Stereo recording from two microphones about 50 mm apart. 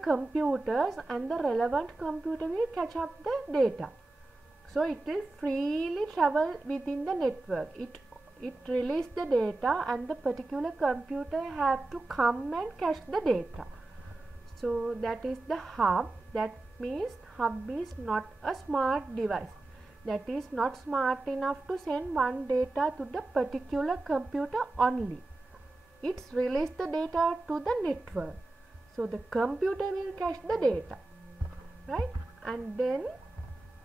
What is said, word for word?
computers and the relevant computer will catch up the data. So it will freely travel within the network. It it release the data and the particular computer have to come and catch the data. So that is the hub. That means hub is not a smart device. That is not smart enough to send one data to the particular computer only. It's release the data to the network. So the computer will catch the data, right? And then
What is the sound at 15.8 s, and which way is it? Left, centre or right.
A woman's voice, centre.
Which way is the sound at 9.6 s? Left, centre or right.
Centre.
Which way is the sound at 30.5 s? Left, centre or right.
Centre.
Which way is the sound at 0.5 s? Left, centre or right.
Centre.